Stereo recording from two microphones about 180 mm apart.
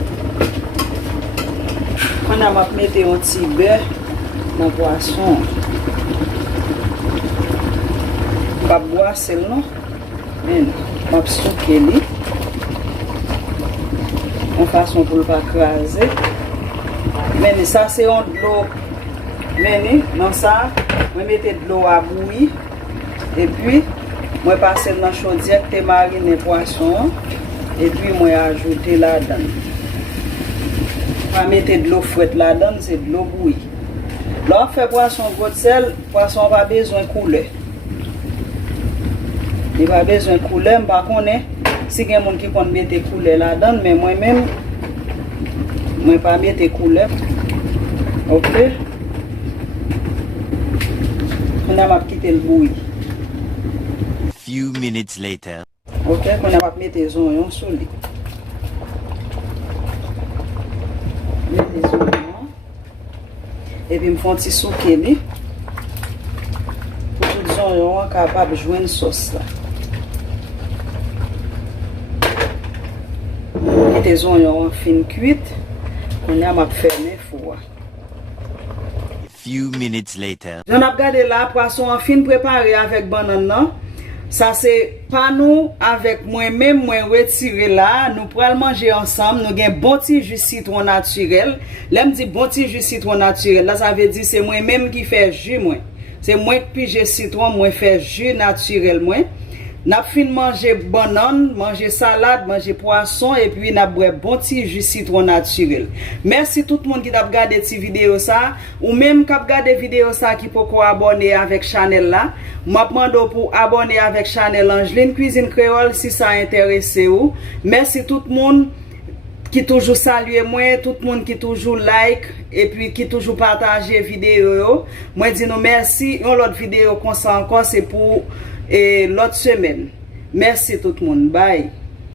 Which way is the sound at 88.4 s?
50° right (ahead or behind).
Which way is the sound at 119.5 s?
65° right (ahead or behind).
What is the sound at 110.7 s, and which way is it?
Speech, 60° right (ahead or behind).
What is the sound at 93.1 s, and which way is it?
A woman's voice, 55° right (ahead or behind).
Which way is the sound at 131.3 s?
65° right (ahead or behind).